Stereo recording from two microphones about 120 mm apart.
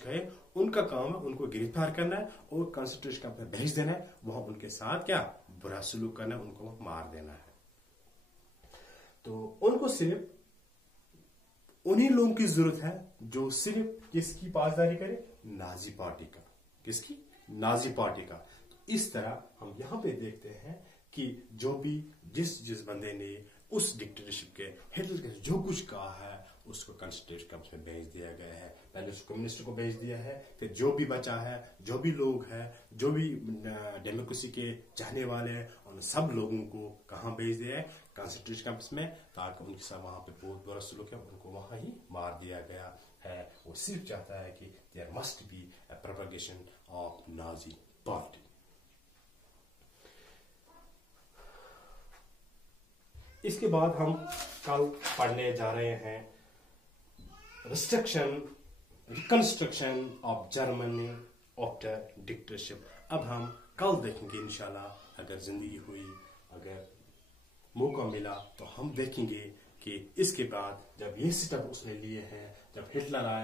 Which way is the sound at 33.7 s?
35° left (ahead or behind).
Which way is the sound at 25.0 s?
30° left (ahead or behind).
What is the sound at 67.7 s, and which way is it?
Speech, 35° left (ahead or behind).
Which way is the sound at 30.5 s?
35° left (ahead or behind).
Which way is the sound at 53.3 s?
15° left (ahead or behind).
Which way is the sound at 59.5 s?
35° left (ahead or behind).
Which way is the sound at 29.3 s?
30° left (ahead or behind).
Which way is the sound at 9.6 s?
25° left (ahead or behind).